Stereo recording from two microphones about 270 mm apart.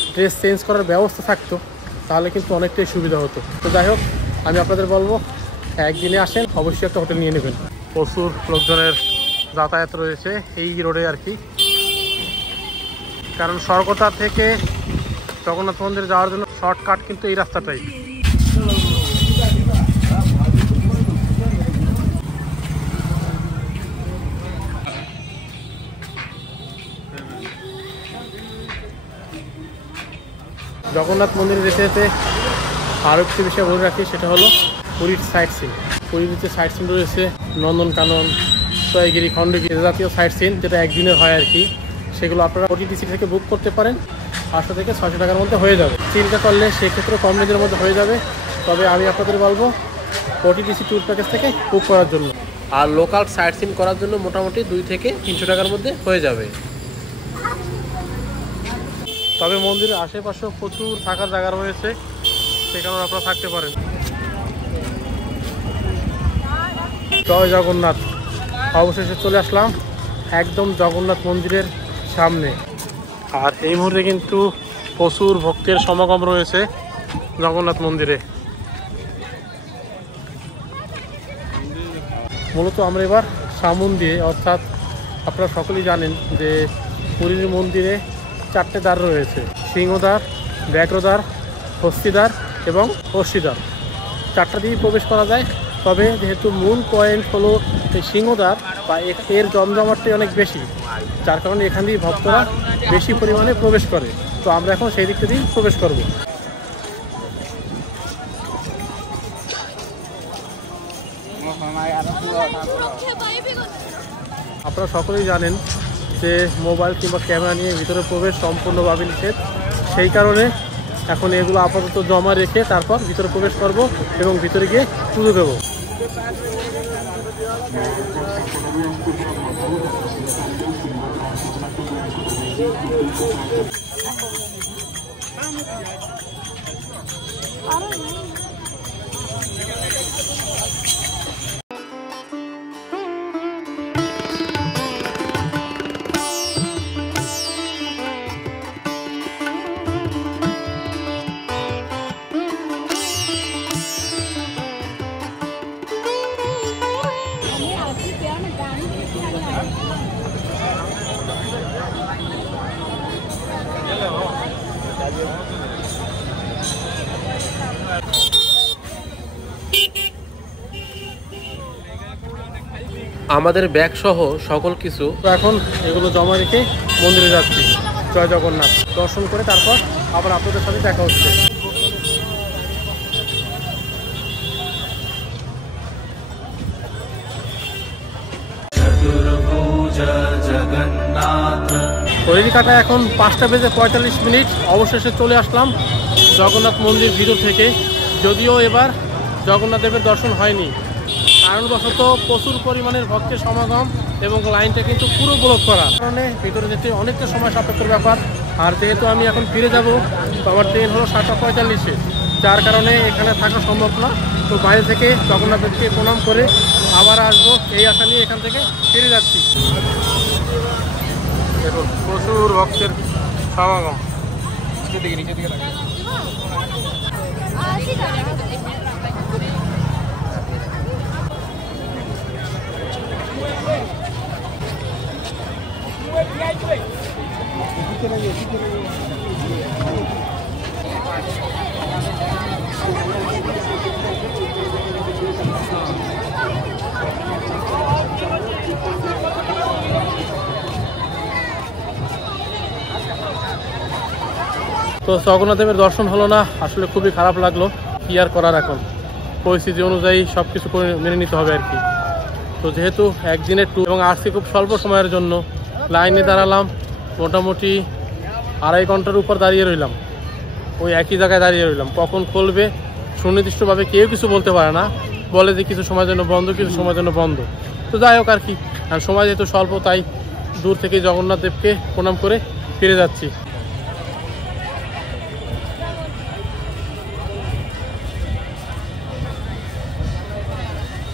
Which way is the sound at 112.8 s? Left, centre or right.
Centre.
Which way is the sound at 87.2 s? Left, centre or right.
Centre.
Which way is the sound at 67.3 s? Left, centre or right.
Centre.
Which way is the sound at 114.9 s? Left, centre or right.
Centre.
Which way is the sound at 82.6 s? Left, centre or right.
Centre.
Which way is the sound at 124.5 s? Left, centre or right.
Centre.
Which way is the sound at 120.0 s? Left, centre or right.
Centre.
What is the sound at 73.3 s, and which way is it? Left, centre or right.
Speech, centre.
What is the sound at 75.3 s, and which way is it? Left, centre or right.
Speech, centre.